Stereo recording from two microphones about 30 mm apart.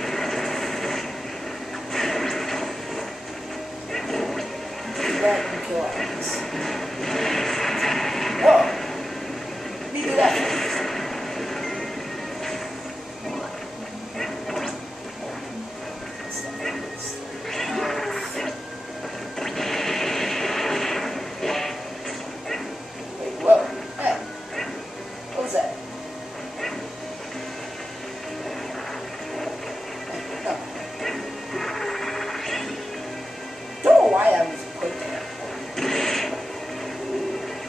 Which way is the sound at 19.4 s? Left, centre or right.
Centre.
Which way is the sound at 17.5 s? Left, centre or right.
Centre.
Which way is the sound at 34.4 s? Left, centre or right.
Centre.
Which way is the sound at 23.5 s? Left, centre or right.
Right.